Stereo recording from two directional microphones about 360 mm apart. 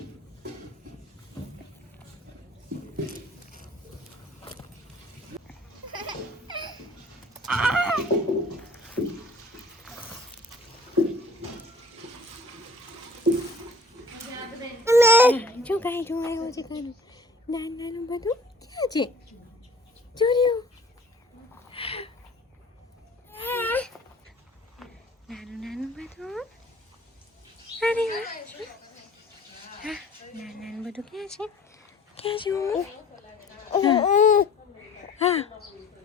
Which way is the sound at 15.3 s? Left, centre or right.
Centre.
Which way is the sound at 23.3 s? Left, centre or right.
Centre.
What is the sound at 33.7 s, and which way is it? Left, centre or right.
Babbling, centre.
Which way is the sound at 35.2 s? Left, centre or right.
Centre.